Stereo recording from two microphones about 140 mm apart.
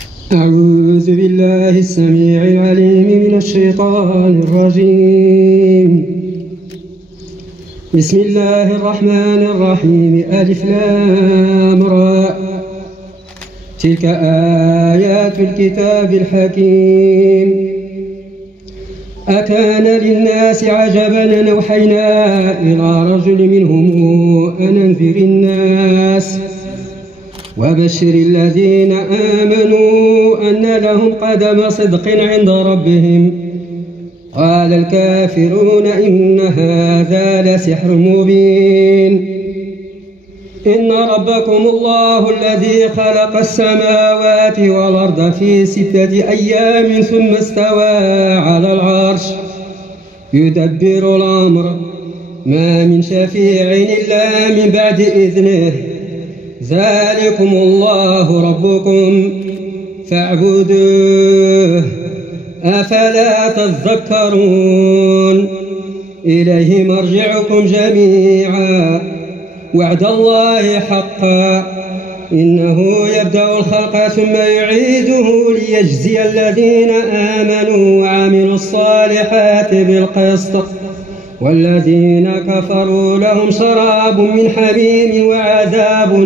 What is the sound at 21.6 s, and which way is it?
Mantra, 60° right (ahead or behind).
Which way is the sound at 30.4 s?
55° right (ahead or behind).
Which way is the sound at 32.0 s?
60° right (ahead or behind).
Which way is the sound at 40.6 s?
70° right (ahead or behind).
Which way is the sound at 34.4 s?
55° right (ahead or behind).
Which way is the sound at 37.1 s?
90° right.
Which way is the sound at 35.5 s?
50° right (ahead or behind).